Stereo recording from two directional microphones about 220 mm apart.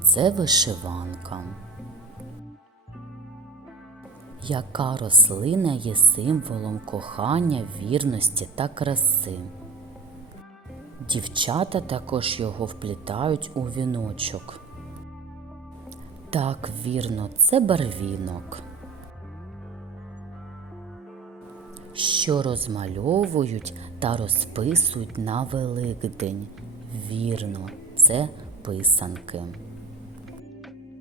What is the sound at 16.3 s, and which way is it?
A woman's voice, 25° right (ahead or behind).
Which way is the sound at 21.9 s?
20° right (ahead or behind).